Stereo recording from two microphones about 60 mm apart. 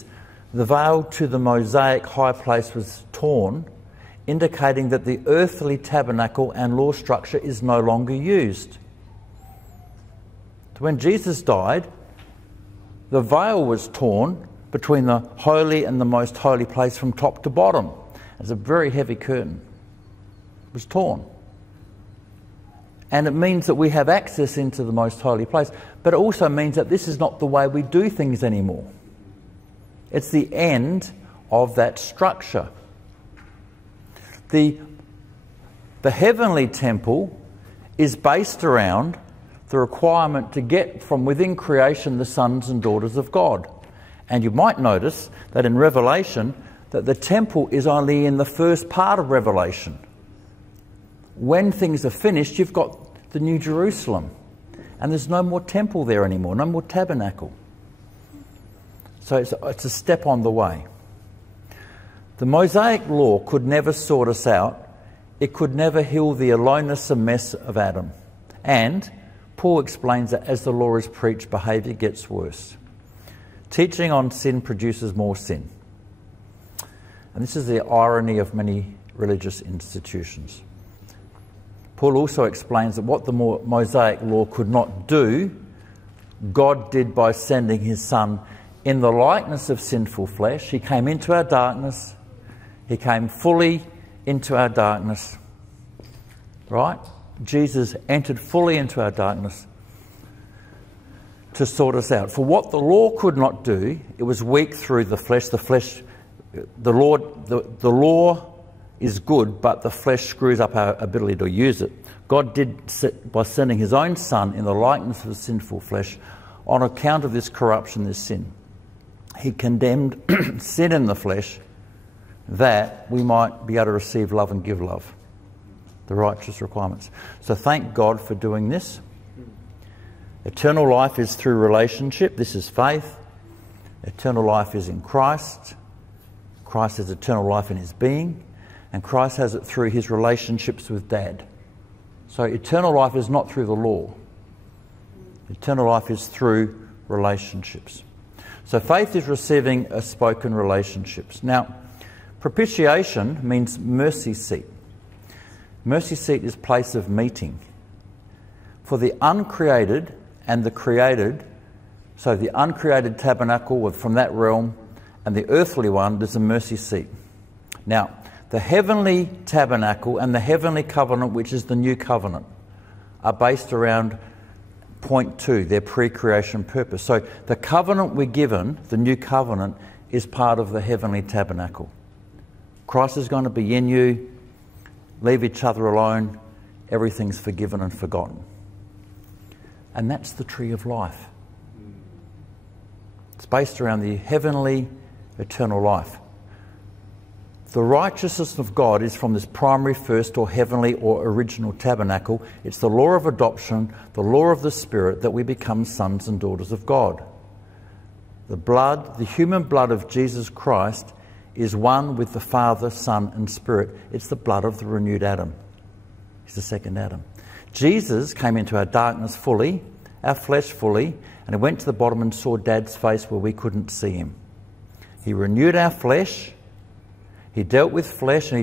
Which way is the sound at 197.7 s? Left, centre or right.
Right.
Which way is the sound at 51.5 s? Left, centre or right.
Right.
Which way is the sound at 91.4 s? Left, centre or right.
Right.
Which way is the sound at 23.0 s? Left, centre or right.
Right.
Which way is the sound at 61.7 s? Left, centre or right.
Right.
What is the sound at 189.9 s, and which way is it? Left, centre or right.
A man's voice, right.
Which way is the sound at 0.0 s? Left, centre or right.
Right.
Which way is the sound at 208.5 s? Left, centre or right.
Right.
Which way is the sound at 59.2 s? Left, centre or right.
Right.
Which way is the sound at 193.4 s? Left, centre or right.
Right.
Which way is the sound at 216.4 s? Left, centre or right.
Right.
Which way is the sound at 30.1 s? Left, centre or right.
Right.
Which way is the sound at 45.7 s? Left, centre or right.
Right.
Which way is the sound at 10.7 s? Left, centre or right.
Right.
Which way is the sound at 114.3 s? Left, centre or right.
Right.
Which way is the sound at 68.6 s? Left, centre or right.
Right.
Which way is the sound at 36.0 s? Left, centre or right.
Right.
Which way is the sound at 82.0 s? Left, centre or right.
Right.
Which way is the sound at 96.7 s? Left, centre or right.
Right.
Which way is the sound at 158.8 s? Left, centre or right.
Right.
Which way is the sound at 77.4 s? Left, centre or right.
Right.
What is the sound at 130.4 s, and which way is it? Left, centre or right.
A man's voice, right.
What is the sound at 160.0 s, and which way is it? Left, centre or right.
A man's voice, right.